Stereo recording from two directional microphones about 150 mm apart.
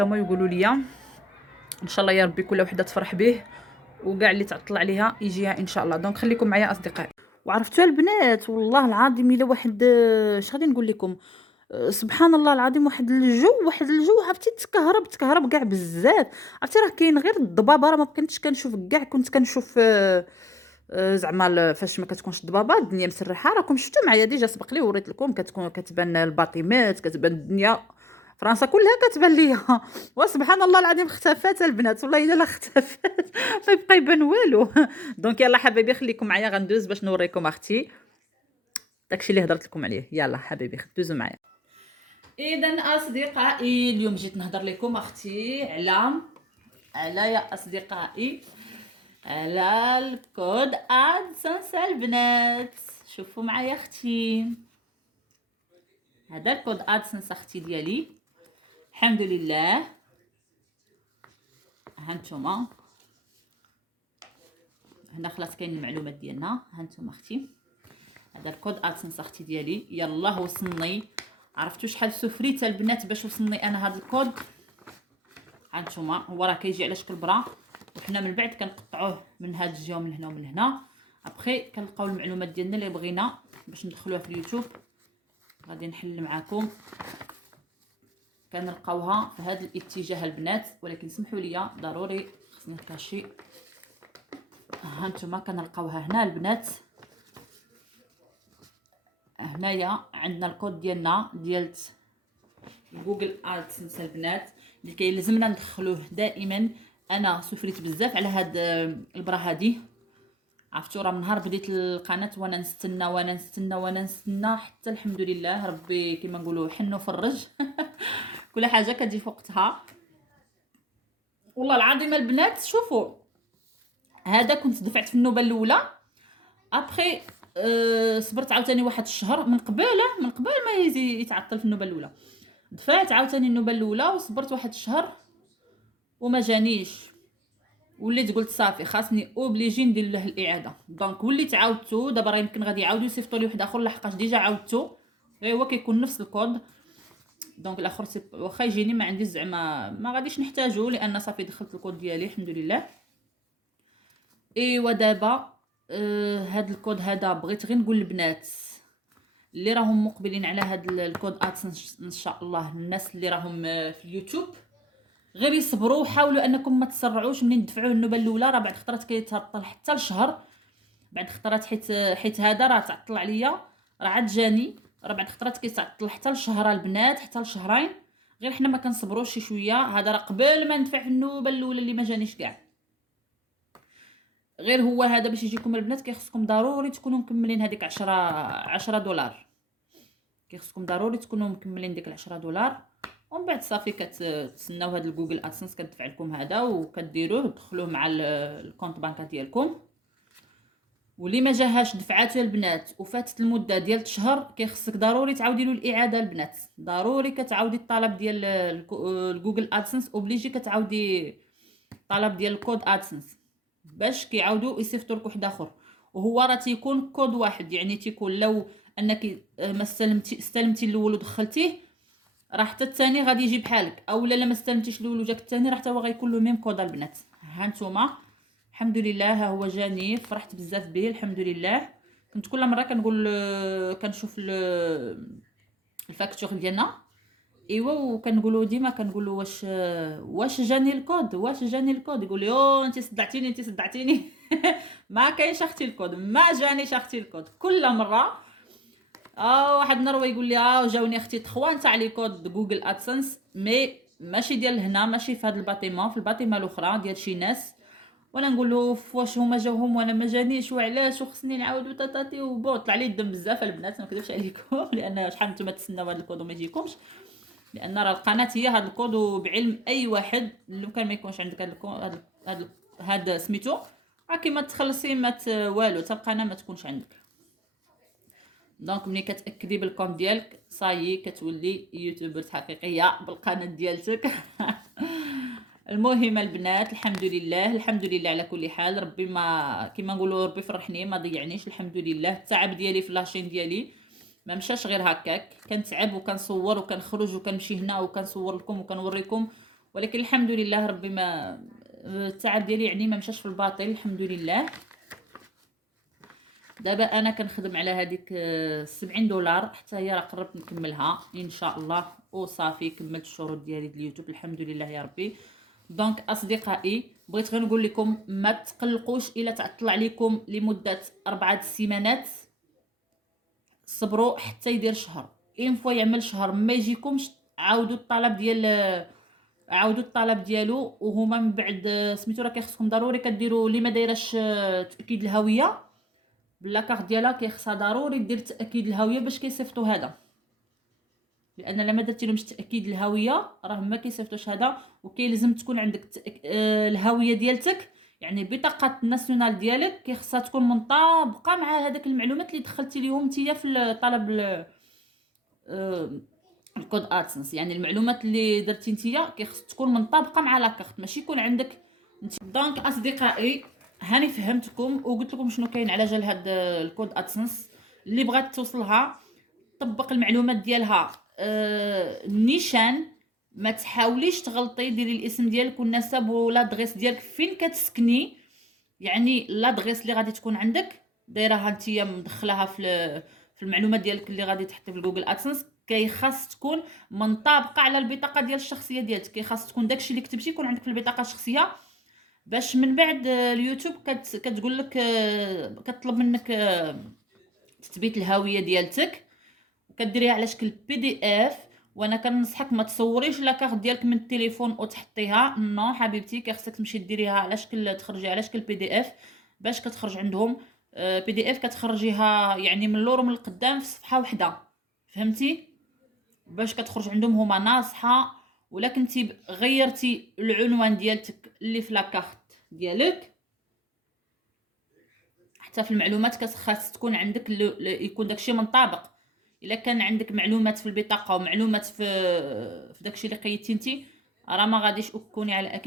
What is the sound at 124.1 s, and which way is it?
Speech, 40° right (ahead or behind).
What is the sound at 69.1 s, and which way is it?
Speech, 35° right (ahead or behind).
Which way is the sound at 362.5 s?
55° right (ahead or behind).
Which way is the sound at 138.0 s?
35° right (ahead or behind).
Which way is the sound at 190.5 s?
40° right (ahead or behind).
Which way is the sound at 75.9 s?
35° right (ahead or behind).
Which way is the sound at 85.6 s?
35° right (ahead or behind).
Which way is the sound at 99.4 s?
35° right (ahead or behind).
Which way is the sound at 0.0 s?
Centre (ahead or behind).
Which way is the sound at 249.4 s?
40° right (ahead or behind).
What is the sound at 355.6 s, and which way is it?
A woman's voice, 40° right (ahead or behind).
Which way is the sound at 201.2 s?
40° right (ahead or behind).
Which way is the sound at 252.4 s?
35° right (ahead or behind).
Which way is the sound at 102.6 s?
45° right (ahead or behind).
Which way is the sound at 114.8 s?
35° right (ahead or behind).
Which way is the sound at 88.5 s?
35° right (ahead or behind).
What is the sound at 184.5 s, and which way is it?
Speech, 40° right (ahead or behind).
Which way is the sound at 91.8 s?
35° right (ahead or behind).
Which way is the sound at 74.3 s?
10° right (ahead or behind).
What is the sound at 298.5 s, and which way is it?
Speech, 35° right (ahead or behind).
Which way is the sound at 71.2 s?
20° right (ahead or behind).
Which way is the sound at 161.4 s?
35° right (ahead or behind).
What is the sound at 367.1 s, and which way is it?
Speech, 45° right (ahead or behind).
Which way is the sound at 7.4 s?
20° left (ahead or behind).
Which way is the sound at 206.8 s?
40° right (ahead or behind).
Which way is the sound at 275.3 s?
40° right (ahead or behind).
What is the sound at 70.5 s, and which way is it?
Speech, 5° right (ahead or behind).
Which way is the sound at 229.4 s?
40° right (ahead or behind).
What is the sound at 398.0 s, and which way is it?
A woman's voice, 50° right (ahead or behind).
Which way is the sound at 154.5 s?
40° right (ahead or behind).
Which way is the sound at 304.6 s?
10° right (ahead or behind).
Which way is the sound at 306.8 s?
40° right (ahead or behind).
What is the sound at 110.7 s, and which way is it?
Speech, 35° right (ahead or behind).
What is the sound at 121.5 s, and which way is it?
Speech, 35° right (ahead or behind).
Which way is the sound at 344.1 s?
35° right (ahead or behind).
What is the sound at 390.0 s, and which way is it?
A woman's voice, 45° right (ahead or behind).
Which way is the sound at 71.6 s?
35° right (ahead or behind).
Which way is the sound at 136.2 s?
35° right (ahead or behind).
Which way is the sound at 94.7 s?
35° right (ahead or behind).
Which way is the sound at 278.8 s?
40° right (ahead or behind).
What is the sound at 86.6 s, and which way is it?
Speech, 15° right (ahead or behind).